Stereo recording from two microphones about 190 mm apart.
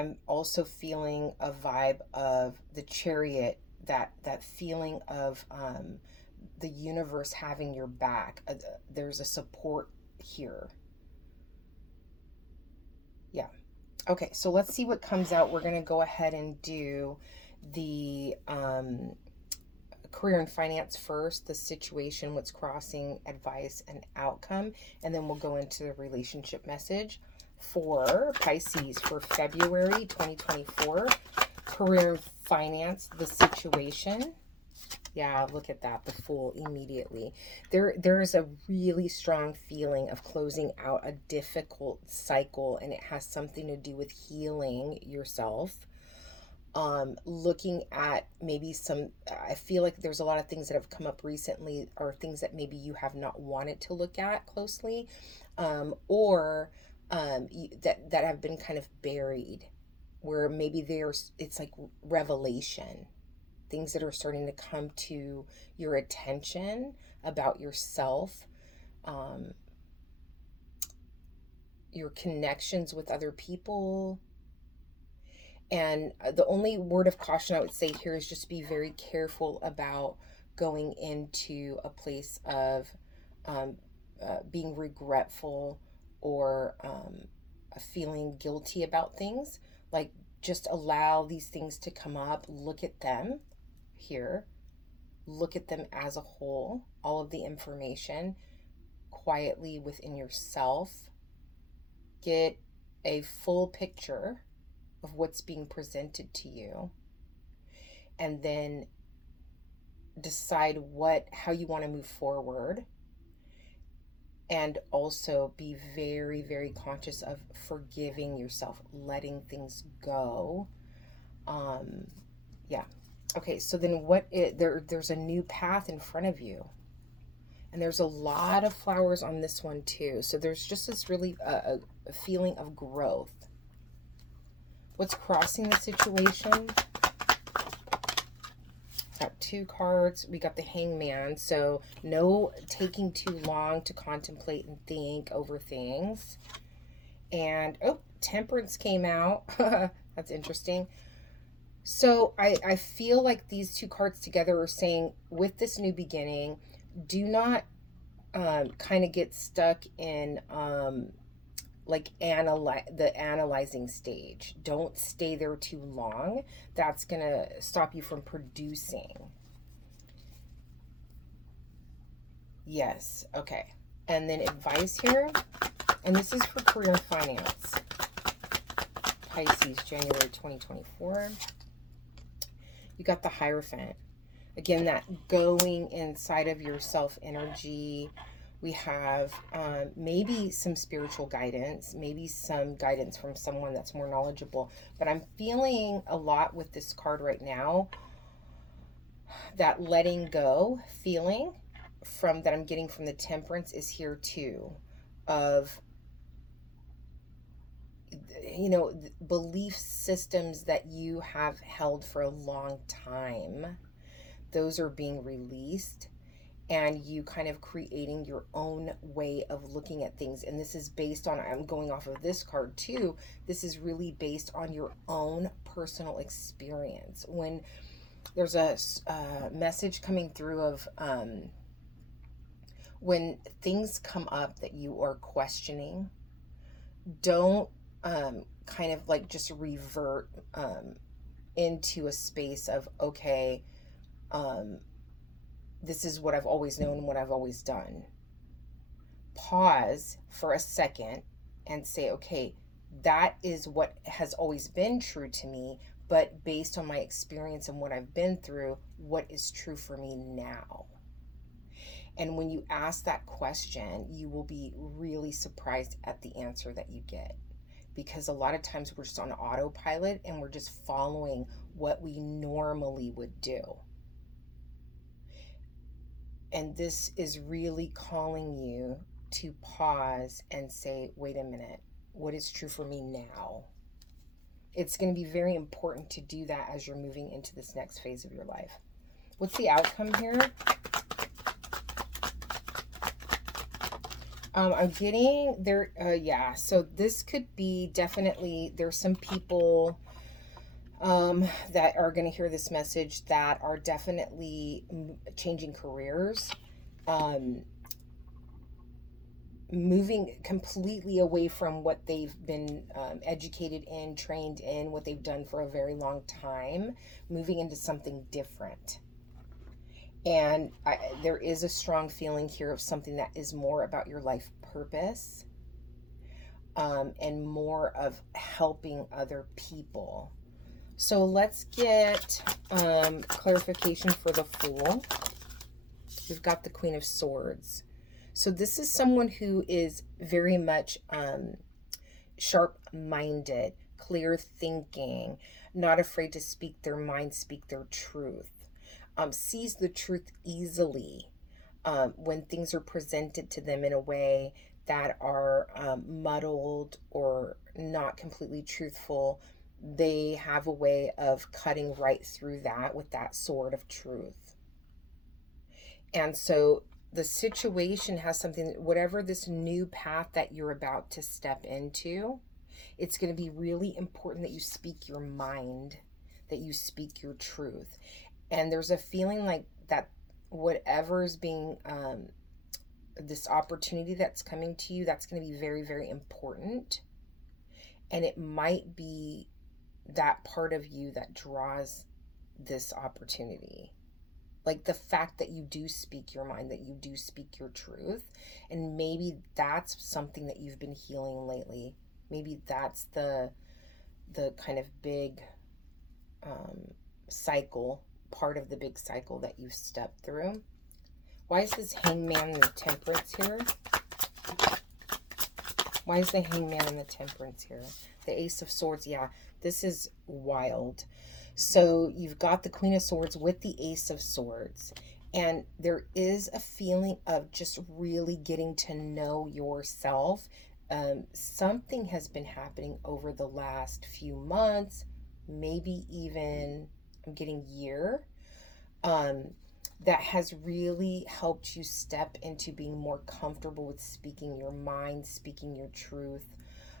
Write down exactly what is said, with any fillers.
I'm also feeling a vibe of the Chariot, that that feeling of um, the universe having your back. Uh, there's a support here. Yeah. Okay, so let's see what comes out. We're going to go ahead and do the um, career and finance first, the situation, what's crossing, advice, and outcome. And then we'll go into the relationship message for Pisces for February twenty twenty-four. Career and finance, the situation. Yeah, look at that, the Fool immediately. There, there is a really strong feeling of closing out a difficult cycle, and it has something to do with healing yourself. Um, looking at maybe some, I feel like there's a lot of things that have come up recently, or things that maybe you have not wanted to look at closely, um, or um, that, that have been kind of buried, where maybe there's, it's like revelation. Things that are starting to come to your attention about yourself, um, your connections with other people. And the only word of caution I would say here is just be very careful about going into a place of um, uh, being regretful or um, feeling guilty about things. Like, just allow these things to come up, look at them. Here, look at them as a whole, all of the information quietly within yourself. Get a full picture of what's being presented to you, and then decide what how you want to move forward. And also be very, very conscious of forgiving yourself, letting things go. Um, yeah. Okay, so then what it, there there's a new path in front of you. And there's a lot of flowers on this one too. So there's just this really uh, a feeling of growth. What's crossing the situation? Got two cards. We got the Hangman. So no taking too long to contemplate and think over things. And, oh, Temperance came out. That's interesting. So I, I feel like these two cards together are saying, with this new beginning, do not um, kind of get stuck in um, like analy- the analyzing stage. Don't stay there too long. That's going to stop you from producing. Yes. Okay. And then advice here. And this is for career and finance. Pisces, January twenty twenty-four. You got the Hierophant. Again, that going inside of yourself energy. We have um, maybe some spiritual guidance, maybe some guidance from someone that's more knowledgeable. But I'm feeling a lot with this card right now, that letting go feeling from that I'm getting from the Temperance is here too, of, you know, belief systems that you have held for a long time. Those are being released, and you kind of creating your own way of looking at things. And this is based on, I'm going off of this card too, this is really based on your own personal experience. When there's a uh, message coming through of um, when things come up that you are questioning, don't um, kind of like just revert um, into a space of, okay, um, this is what I've always known, what I've always done. Pause for a second and say, okay, that is what has always been true to me, but based on my experience and what I've been through, what is true for me now? And when you ask that question, you will be really surprised at the answer that you get. Because a lot of times we're just on autopilot and we're just following what we normally would do. And this is really calling you to pause and say, wait a minute, what is true for me now? It's going to be very important to do that as you're moving into this next phase of your life. What's the outcome here? Um, I'm getting there. Uh, yeah. So this could be definitely, there's some people um, that are going to hear this message that are definitely changing careers, um, moving completely away from what they've been um, educated in, trained in, what they've done for a very long time, moving into something different. And I, there is a strong feeling here of something that is more about your life purpose um, and more of helping other people. So let's get um, clarification for the Fool. We've got the Queen of Swords. So this is someone who is very much um, sharp-minded, clear thinking, not afraid to speak their mind, speak their truth. Um, sees the truth easily um, when things are presented to them in a way that are um, muddled or not completely truthful. They have a way of cutting right through that with that sword of truth. And so the situation has something, whatever this new path that you're about to step into, it's going to be really important that you speak your mind, that you speak your truth. And there's a feeling like that whatever is being, um, this opportunity that's coming to you, that's going to be very, very important. And it might be that part of you that draws this opportunity. Like the fact that you do speak your mind, that you do speak your truth. And maybe that's something that you've been healing lately. Maybe that's the, the kind of big um, cycle part of the big cycle that you've stepped through. Why is this Hangman and the Temperance here? Why is the Hangman and the Temperance here? The Ace of Swords, yeah, this is wild. So you've got the Queen of Swords with the Ace of Swords. And there is a feeling of just really getting to know yourself. Um, something has been happening over the last few months, maybe even I'm getting year, um, that has really helped you step into being more comfortable with speaking your mind, speaking your truth.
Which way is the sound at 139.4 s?
60° left (ahead or behind).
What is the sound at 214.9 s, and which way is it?
Speech, 55° left (ahead or behind).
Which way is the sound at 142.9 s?
60° left (ahead or behind).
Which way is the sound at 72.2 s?
50° left (ahead or behind).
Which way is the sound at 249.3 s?
60° left (ahead or behind).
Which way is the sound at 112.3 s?
45° left (ahead or behind).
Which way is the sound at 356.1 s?
55° left (ahead or behind).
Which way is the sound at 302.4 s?
35° left (ahead or behind).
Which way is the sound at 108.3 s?
60° left (ahead or behind).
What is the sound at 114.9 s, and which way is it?
Speech, 55° left (ahead or behind).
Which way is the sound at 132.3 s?
50° left (ahead or behind).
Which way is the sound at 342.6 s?
50° left (ahead or behind).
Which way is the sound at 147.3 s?
60° left (ahead or behind).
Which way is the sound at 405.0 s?
60° left (ahead or behind).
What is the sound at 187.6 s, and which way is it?
Speech, 60° left (ahead or behind).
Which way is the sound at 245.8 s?
60° left (ahead or behind).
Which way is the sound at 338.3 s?
60° left (ahead or behind).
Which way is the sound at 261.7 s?
65° left (ahead or behind).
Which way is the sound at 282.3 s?
60° left (ahead or behind).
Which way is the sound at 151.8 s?
55° left (ahead or behind).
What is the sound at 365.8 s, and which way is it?
Speech, 60° left (ahead or behind).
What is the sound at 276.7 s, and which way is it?
Speech, 60° left (ahead or behind).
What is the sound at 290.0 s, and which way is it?
Shuffling cards, 25° left (ahead or behind).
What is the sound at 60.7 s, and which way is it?
Speech, 55° left (ahead or behind).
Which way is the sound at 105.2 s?
55° left (ahead or behind).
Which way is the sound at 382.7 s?
65° left (ahead or behind).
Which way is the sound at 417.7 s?
45° left (ahead or behind).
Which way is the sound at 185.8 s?
60° left (ahead or behind).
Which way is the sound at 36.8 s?
55° left (ahead or behind).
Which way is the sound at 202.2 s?
60° left (ahead or behind).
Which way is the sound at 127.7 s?
55° left (ahead or behind).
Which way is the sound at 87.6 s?
60° left (ahead or behind).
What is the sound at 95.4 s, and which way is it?
Speech, 55° left (ahead or behind).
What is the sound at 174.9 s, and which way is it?
Speech, 25° left (ahead or behind).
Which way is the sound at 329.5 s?
55° left (ahead or behind).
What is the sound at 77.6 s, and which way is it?
Speech, 55° left (ahead or behind).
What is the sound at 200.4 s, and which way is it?
Speech, 25° left (ahead or behind).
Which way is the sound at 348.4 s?
60° left (ahead or behind).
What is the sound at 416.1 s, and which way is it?
Speech, 25° left (ahead or behind).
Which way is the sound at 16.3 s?
55° left (ahead or behind).